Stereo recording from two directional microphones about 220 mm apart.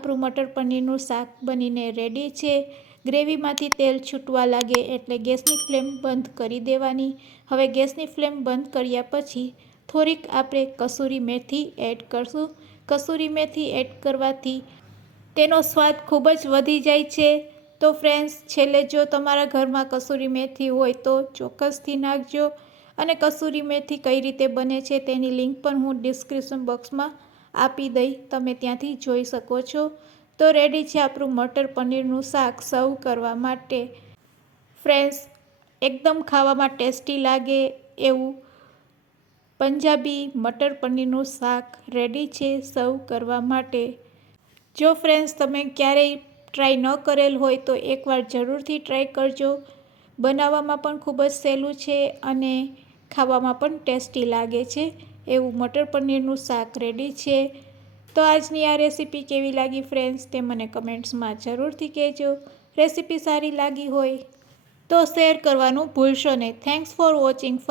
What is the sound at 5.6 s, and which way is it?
A woman's voice, 30° right (ahead or behind).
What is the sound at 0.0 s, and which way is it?
Speech, 30° right (ahead or behind).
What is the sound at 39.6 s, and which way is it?
A woman's voice, 30° right (ahead or behind).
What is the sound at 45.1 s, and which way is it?
A woman's voice, 30° right (ahead or behind).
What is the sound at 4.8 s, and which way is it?
A woman's voice, 30° right (ahead or behind).